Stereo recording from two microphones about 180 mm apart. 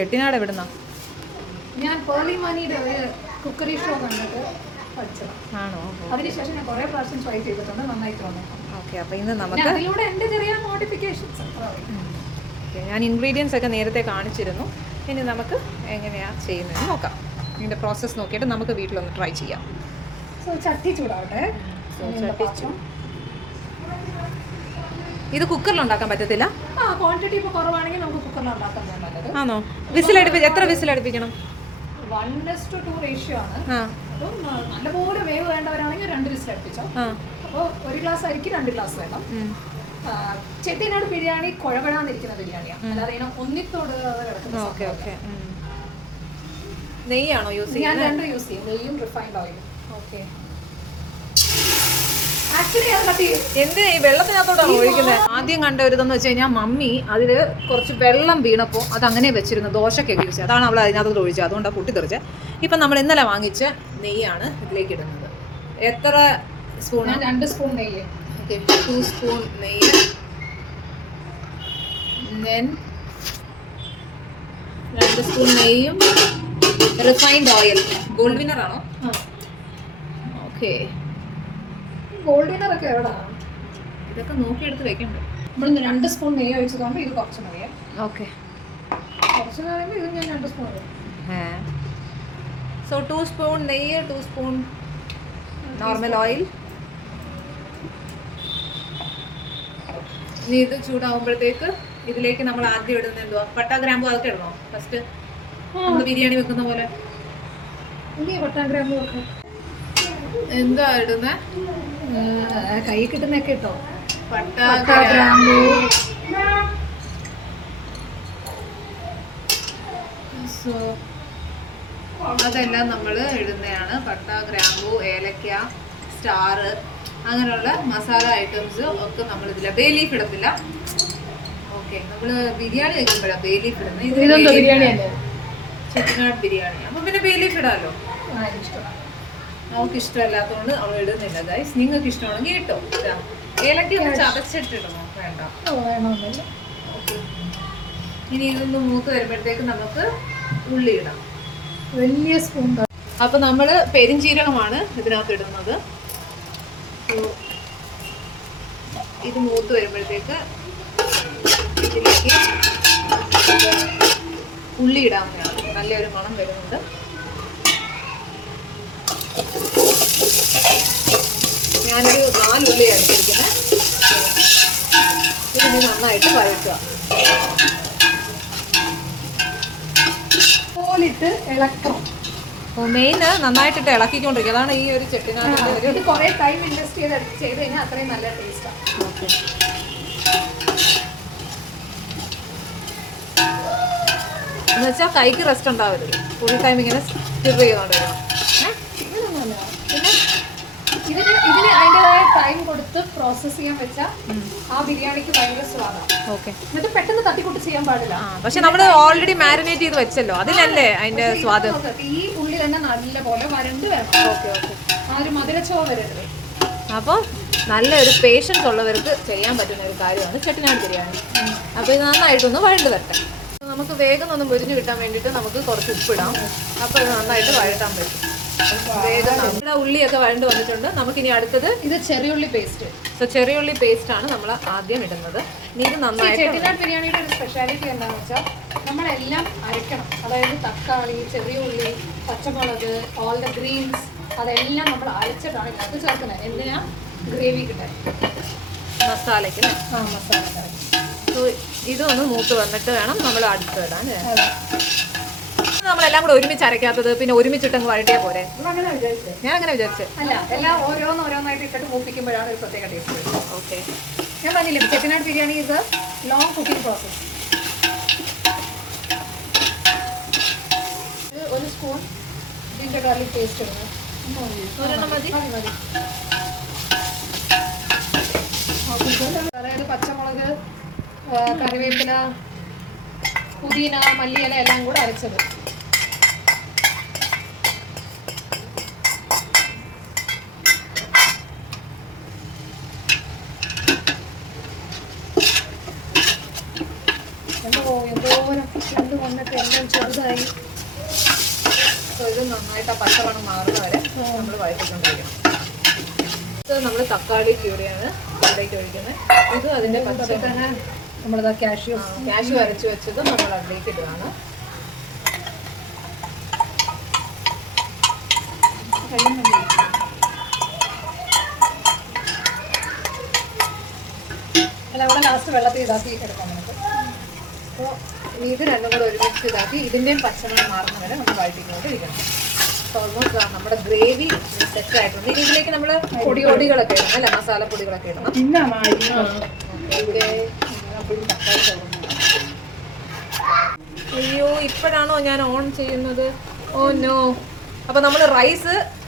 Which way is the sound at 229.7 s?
30° right (ahead or behind).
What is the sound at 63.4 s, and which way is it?
A woman's voice, 25° left (ahead or behind).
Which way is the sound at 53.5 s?
5° right (ahead or behind).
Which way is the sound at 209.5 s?
Centre (ahead or behind).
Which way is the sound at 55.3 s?
Centre (ahead or behind).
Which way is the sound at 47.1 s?
15° right (ahead or behind).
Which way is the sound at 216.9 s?
Centre (ahead or behind).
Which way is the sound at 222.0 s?
25° left (ahead or behind).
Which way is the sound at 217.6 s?
10° left (ahead or behind).